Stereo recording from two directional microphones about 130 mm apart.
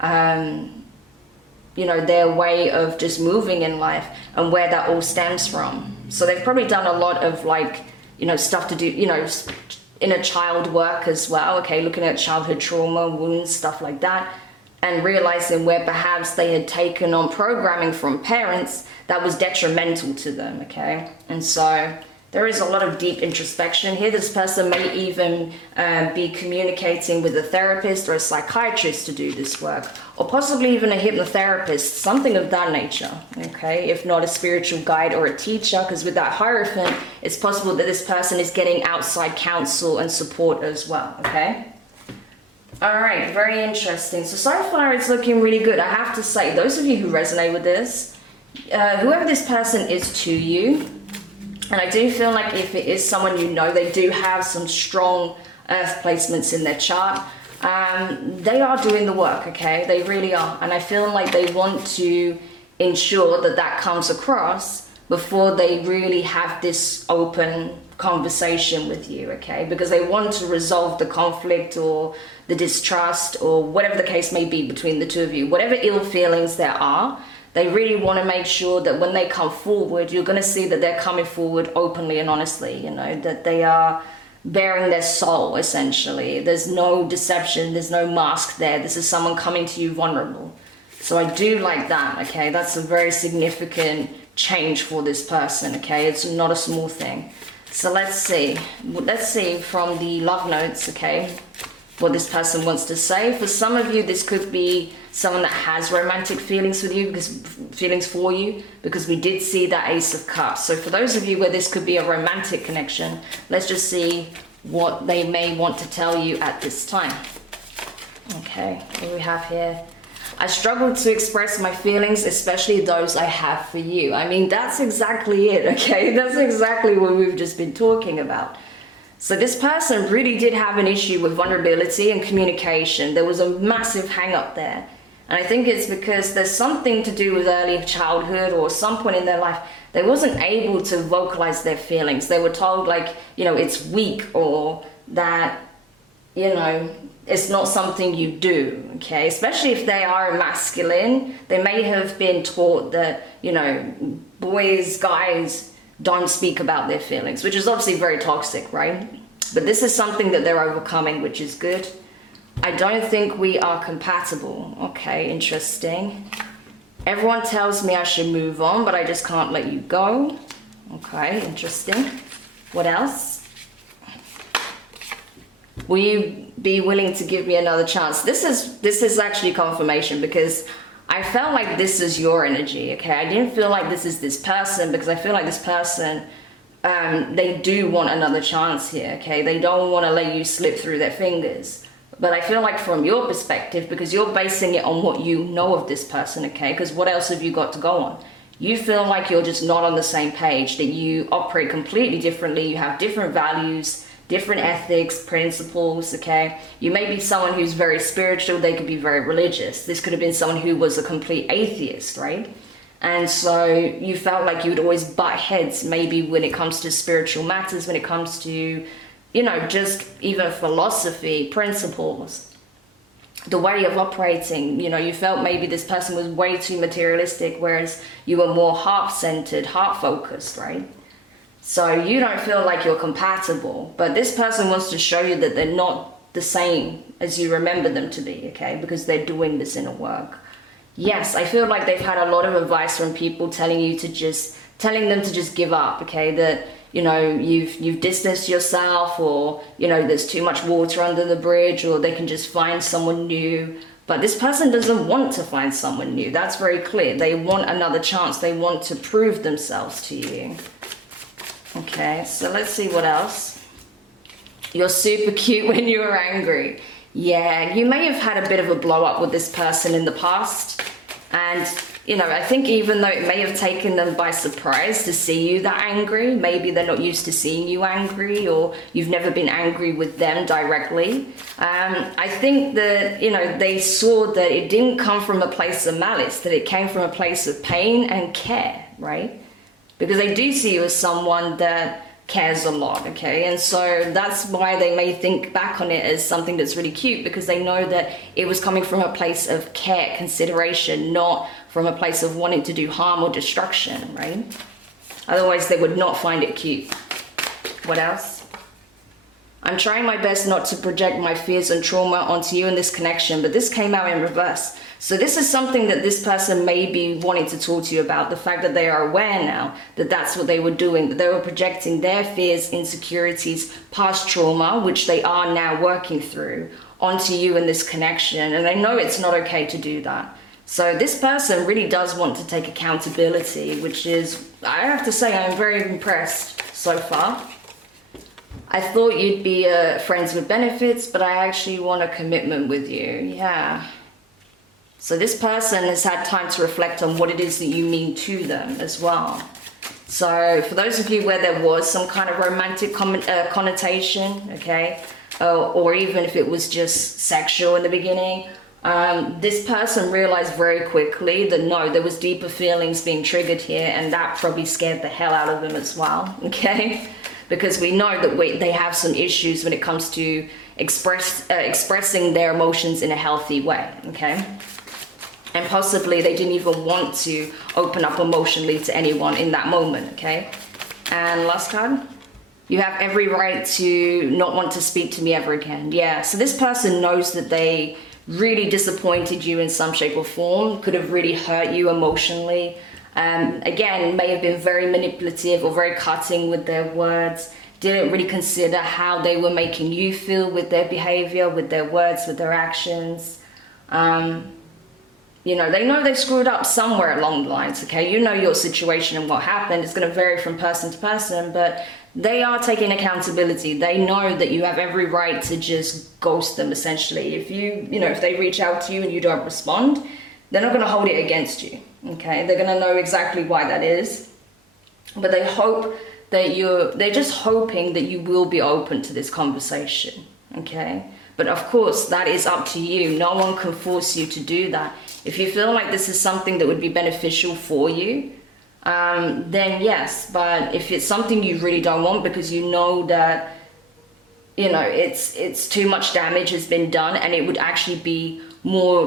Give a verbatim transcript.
um, you know, their way of just moving in life and where that all stems from. So they've probably done a lot of like, you know, stuff to do, you know, inner child work as well. Okay, looking at childhood trauma, wounds, stuff like that, and realizing where perhaps they had taken on programming from parents that was detrimental to them, okay? And so there is a lot of deep introspection here. This person may even uh, be communicating with a therapist or a psychiatrist to do this work, or possibly even a hypnotherapist, something of that nature, okay? If not a spiritual guide or a teacher, because with that Hierophant, it's possible that this person is getting outside counsel and support as well, okay? All right, very interesting. So, so far it's looking really good. I have to say, those of you who resonate with this, uh, whoever this person is to you, and I do feel like if it is someone you know, they do have some strong earth placements in their chart. Um, they are doing the work, okay? They really are. And I feel like they want to ensure that that comes across before they really have this open conversation with you, okay? Because they want to resolve the conflict or the distrust or whatever the case may be between the two of you. Whatever ill feelings there are, they really want to make sure that when they come forward, you're going to see that they're coming forward openly and honestly, you know, that they are bearing their soul, essentially. There's no deception, there's no mask there. This is someone coming to you vulnerable. So I do like that, okay? That's a very significant change for this person, okay? It's not a small thing. So let's see. Let's see from the love notes, okay, what this person wants to say. For some of you, this could be someone that has romantic feelings with you, because feelings for you, because we did see that Ace of Cups. So for those of you where this could be a romantic connection, let's just see what they may want to tell you at this time. Okay, what do we have here? I struggle to express my feelings, especially those I have for you. I mean, that's exactly it, okay? That's exactly what we've just been talking about. So this person really did have an issue with vulnerability and communication. There was a massive hang up there. And I think it's because there's something to do with early childhood or some point in their life, they wasn't able to vocalize their feelings. They were told like, you know, it's weak, or that, you know, it's not something you do, okay? Especially if they are masculine, they may have been taught that, you know, boys, guys don't speak about their feelings, which is obviously very toxic, right? But this is something that they're overcoming, which is good. I don't think we are compatible. Okay, interesting. Everyone tells me I should move on, but I just can't let you go. Okay, interesting. What else? Will you be willing to give me another chance? This is this is actually confirmation, because I felt like this is your energy, okay? I didn't feel like this is this person, because I feel like this person, um, they do want another chance here, okay? They don't want to let you slip through their fingers. But I feel like from your perspective, because you're basing it on what you know of this person, okay? Because what else have you got to go on? You feel like you're just not on the same page, that you operate completely differently, you have different values, different ethics, principles, okay? You may be someone who's very spiritual, they could be very religious. This could have been someone who was a complete atheist, right? And so you felt like you would always butt heads, maybe when it comes to spiritual matters, when it comes to, you know, just even philosophy, principles, the way of operating. You know, you felt maybe this person was way too materialistic, whereas you were more heart-centered, heart-focused, right? So you don't feel like you're compatible, but this person wants to show you that they're not the same as you remember them to be, okay? Because they're doing this inner work. Yes, I feel like they've had a lot of advice from people telling you to just, telling them to just give up, okay? That, you know, you've you've distanced yourself, or, you know, there's too much water under the bridge, or they can just find someone new. But this person doesn't want to find someone new. That's very clear. They want another chance. They want to prove themselves to you. Okay, so let's see what else. You're super cute when you're angry. Yeah, you may have had a bit of a blow up with this person in the past. And, you know, I think even though it may have taken them by surprise to see you that angry, maybe they're not used to seeing you angry, or you've never been angry with them directly. Um, I think that, you know, they saw that it didn't come from a place of malice, that it came from a place of pain and care, right? Because they do see you as someone that cares a lot, okay? And so that's why they may think back on it as something that's really cute, because they know that it was coming from a place of care, consideration, not from a place of wanting to do harm or destruction, right? Otherwise they would not find it cute. What else? I'm trying my best not to project my fears and trauma onto you in this connection, but this came out in reverse. So this is something that this person may be wanting to talk to you about, the fact that they are aware now that that's what they were doing, that they were projecting their fears, insecurities, past trauma, which they are now working through, onto you in this connection. And they know it's not okay to do that. So this person really does want to take accountability, which is, I have to say, I'm very impressed so far. I thought you'd be uh, friends with benefits, but I actually want a commitment with you. Yeah. So this person has had time to reflect on what it is that you mean to them as well. So for those of you where there was some kind of romantic uh, connotation, okay, uh, or even if it was just sexual in the beginning, um, this person realized very quickly that no, there was deeper feelings being triggered here, and that probably scared the hell out of them as well, okay? Because we know that we, they have some issues when it comes to express, uh, expressing their emotions in a healthy way, okay? And possibly they didn't even want to open up emotionally to anyone in that moment, okay? And last card. You have every right to not want to speak to me ever again. Yeah, so this person knows that they really disappointed you in some shape or form, could have really hurt you emotionally. Um, again, may have been very manipulative or very cutting with their words, didn't really consider how they were making you feel with their behavior, with their words, with their actions. Um, You know, they know they screwed up somewhere along the lines, okay? You know your situation and what happened. It's going to vary from person to person, but they are taking accountability. They know that you have every right to just ghost them, essentially. If you, you know, if they reach out to you and you don't respond, they're not going to hold it against you, okay? They're going to know exactly why that is. But they hope that you're, they're just hoping that you will be open to this conversation, okay? But of course, that is up to you. No one can force you to do that. If you feel like this is something that would be beneficial for you, um, then yes. But if it's something you really don't want because you know that, you know, it's it's too much damage has been done and it would actually be more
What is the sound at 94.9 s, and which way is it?
Speech, 35° right (ahead or behind).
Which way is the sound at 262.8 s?
35° right (ahead or behind).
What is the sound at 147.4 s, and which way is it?
Speech, 40° right (ahead or behind).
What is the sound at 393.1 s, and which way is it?
Speech, 35° right (ahead or behind).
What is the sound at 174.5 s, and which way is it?
Chopping, 10° right (ahead or behind).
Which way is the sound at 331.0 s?
40° right (ahead or behind).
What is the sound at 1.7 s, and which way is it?
Speech, 35° right (ahead or behind).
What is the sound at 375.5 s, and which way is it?
Speech, 40° right (ahead or behind).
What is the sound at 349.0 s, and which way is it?
Speech, 30° right (ahead or behind).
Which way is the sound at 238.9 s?
30° right (ahead or behind).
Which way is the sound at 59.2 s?
35° right (ahead or behind).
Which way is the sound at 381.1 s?
40° right (ahead or behind).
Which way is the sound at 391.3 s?
50° right (ahead or behind).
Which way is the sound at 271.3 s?
40° right (ahead or behind).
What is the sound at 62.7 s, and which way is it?
Speech, 35° right (ahead or behind).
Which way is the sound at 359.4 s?
35° right (ahead or behind).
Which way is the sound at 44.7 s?
40° right (ahead or behind).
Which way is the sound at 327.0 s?
40° right (ahead or behind).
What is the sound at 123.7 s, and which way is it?
A woman's voice, 35° right (ahead or behind).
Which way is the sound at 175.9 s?
40° right (ahead or behind).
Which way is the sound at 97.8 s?
35° right (ahead or behind).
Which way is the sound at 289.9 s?
35° right (ahead or behind).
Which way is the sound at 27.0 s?
40° right (ahead or behind).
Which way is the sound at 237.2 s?
35° right (ahead or behind).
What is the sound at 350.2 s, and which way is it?
Speech, 35° right (ahead or behind).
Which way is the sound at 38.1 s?
40° right (ahead or behind).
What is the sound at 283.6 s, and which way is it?
Speech, 40° right (ahead or behind).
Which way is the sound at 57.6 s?
35° right (ahead or behind).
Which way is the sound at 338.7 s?
40° right (ahead or behind).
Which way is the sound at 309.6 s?
40° right (ahead or behind).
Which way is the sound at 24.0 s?
40° right (ahead or behind).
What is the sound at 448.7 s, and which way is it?
A woman's voice, 40° right (ahead or behind).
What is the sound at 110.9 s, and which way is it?
Speech, 35° right (ahead or behind).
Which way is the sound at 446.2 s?
35° right (ahead or behind).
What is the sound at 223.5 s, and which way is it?
Speech, 35° right (ahead or behind).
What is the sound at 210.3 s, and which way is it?
Speech, 35° right (ahead or behind).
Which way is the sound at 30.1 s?
40° right (ahead or behind).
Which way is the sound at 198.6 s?
35° right (ahead or behind).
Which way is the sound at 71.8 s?
35° right (ahead or behind).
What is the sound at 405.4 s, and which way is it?
Speech, 35° right (ahead or behind).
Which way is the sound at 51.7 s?
35° right (ahead or behind).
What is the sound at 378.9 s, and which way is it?
Speech, 35° right (ahead or behind).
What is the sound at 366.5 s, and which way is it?
Speech, 35° right (ahead or behind).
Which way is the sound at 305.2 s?
35° right (ahead or behind).